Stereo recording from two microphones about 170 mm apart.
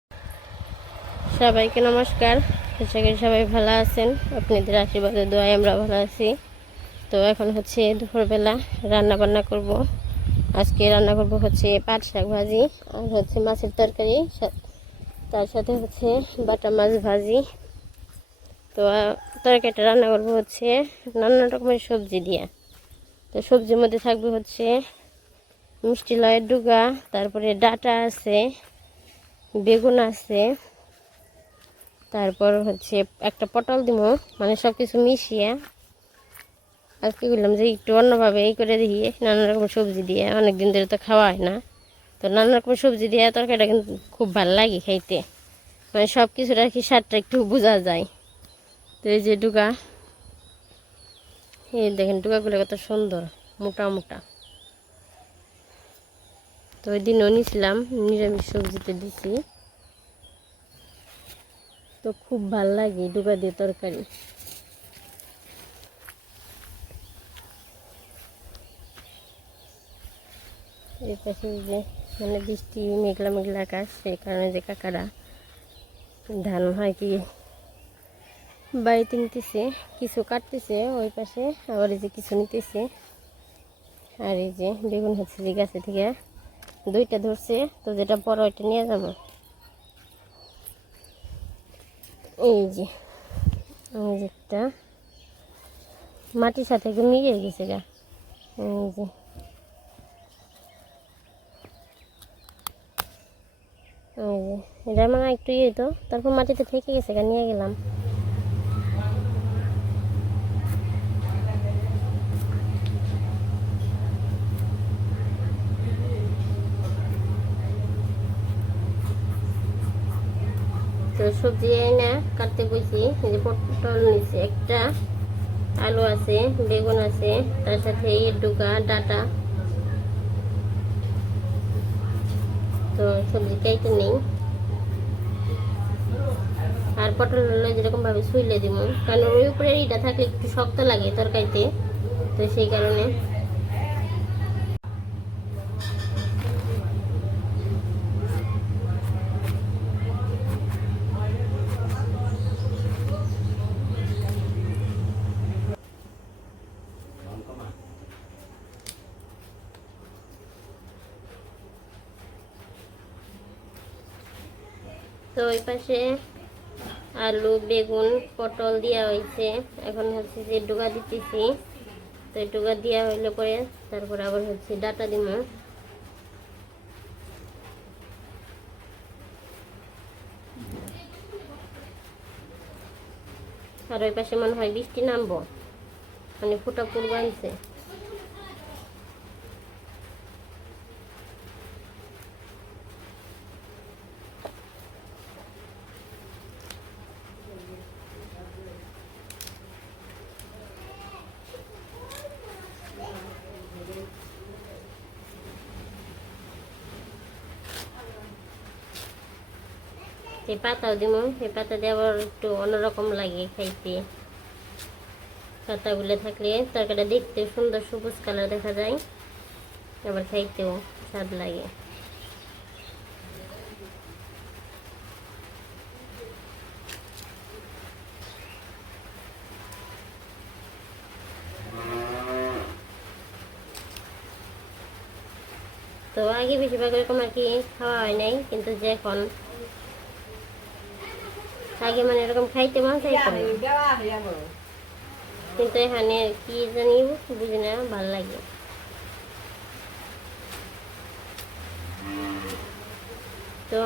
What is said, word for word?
সবাইকে নমস্কার। আশা করি সবাই ভালো আছেন। আপনাদের আশীর্বাদে দোয়ায় আমরা ভালো আছি। তো এখন হচ্ছে দুপুরবেলা রান্না বান্না করব। আজকে রান্না করব হচ্ছে পাট শাক ভাজি আর হচ্ছে মাছের তরকারি, তার সাথে হচ্ছে বাটা মাছ ভাজি। তো তরকারিটা রান্না করব হচ্ছে নানা রকমের সবজি দিয়ে। তো সবজির মধ্যে থাকবে হচ্ছে মিষ্টি লাউয়ের ডুগা, তারপরে ডাটা আছে, বেগুন আছে, তারপর হচ্ছে একটা পটল দিব, মানে সব কিছু মিশিয়ে আজকে বললাম যে একটু অন্যভাবে এই করে দেখি নানা রকম সবজি দিয়ে। অনেক দিন ধরে তো খাওয়া হয় না, তো নানা রকম সবজি দিয়ে তরকারিটা কিন্তু খুব ভালো লাগে খাইতে, মানে সব কিছুর আর কি স্বাদটা একটু বোঝা যায়। তো এই যে ডুগা, এই দেখেন ডুগাগুলো কত সুন্দর মোটা মোটা। তো ওই দিনও নিয়েছিলাম, নিরামিষ সবজিতে দিছি, তো খুব ভাল লাগে ডুগা দিয়ে তরকারি। এই পাশে যে মানে বৃষ্টি মেঘলা মেঘলা আকাশ, সেই কারণে যে কাকারা ধান হয় কি বাড়িতে নিতেছে, কিছু কাটতেছে ওই পাশে, আবার এই যে কিছু নিতেছে। আর এই যে বেগুন হচ্ছে যে গাছে থেকে দুইটা ধরছে, তো যেটা বড় ওইটা নিয়ে যাবো। এই যে এই যে একটা মাটির সাথে একটু মিলিয়ে গেছে গা। এই যে এই যে এটা মানে একটু ইয়ে তো, তারপর মাটিতে থেকে গেছে গা, নিয়ে গেলাম। তো সবজি এনে কাটতে বসি, যে পটল নিচ্ছে একটা, আলু আছে, বেগুন আছে, তার সাথে এর ডুগা ডাটা। তো সবজি কাইতে নেই, আর পটল হলো যেরকম ভাবে ছুইলে দিব, কারণ ওই উপরে এইটা থাকলে একটু শক্ত লাগে তরকারিতে, তো সেই কারণে। তো ওই পাশে আলু বেগুন পটল দেওয়া হয়েছে, এখন হচ্ছে যে ডুগা দিতেছি। তো ডুগা দেওয়া হইলে পরে তারপর আবার হচ্ছে ডাটা দিব। আর ওই পাশে মনে হয় বৃষ্টি নামবো, মানে ফোটা পূর্ব আনছে। এই পাতাও দিব, এই পাতা দিয়ে আবার একটু অন্যরকম লাগে খাইতে। পাতাগুলো থাকলে তরকারিটা দেখতে সুন্দর সবুজ কালার দেখা যায়, আবার খাইতেও স্বাদ লাগে। তো আগে বেশিরভাগ এরকম আর কি খাওয়া হয় নাই, কিন্তু যে এখন আগে মানে এরকম খাইতে মন চাইতো, কিন্তু এখানে কি জানি বুঝি না, ভালো লাগে। তো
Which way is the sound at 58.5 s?
25° right (ahead or behind).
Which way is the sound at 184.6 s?
10° right (ahead or behind).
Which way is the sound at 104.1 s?
15° right (ahead or behind).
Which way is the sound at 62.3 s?
25° right (ahead or behind).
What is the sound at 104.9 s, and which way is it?
Speech, 15° right (ahead or behind).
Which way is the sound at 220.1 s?
10° right (ahead or behind).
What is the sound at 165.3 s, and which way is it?
A woman's voice, 5° right (ahead or behind).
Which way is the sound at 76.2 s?
5° right (ahead or behind).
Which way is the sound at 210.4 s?
10° right (ahead or behind).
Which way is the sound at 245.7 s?
5° right (ahead or behind).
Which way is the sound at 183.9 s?
5° right (ahead or behind).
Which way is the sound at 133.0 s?
20° right (ahead or behind).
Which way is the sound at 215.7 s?
10° right (ahead or behind).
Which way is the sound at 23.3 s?
10° right (ahead or behind).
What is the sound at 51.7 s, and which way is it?
Speech, centre (ahead or behind).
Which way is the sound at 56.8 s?
5° right (ahead or behind).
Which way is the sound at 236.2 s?
10° right (ahead or behind).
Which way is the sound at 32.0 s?
15° left (ahead or behind).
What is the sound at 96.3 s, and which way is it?
Speech, 15° right (ahead or behind).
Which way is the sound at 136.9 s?
20° right (ahead or behind).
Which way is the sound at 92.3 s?
20° right (ahead or behind).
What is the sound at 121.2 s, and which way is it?
A woman's voice, 15° right (ahead or behind).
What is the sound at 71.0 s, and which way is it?
Speech, 20° right (ahead or behind).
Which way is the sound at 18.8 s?
Centre (ahead or behind).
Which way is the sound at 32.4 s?
10° left (ahead or behind).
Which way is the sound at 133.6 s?
20° right (ahead or behind).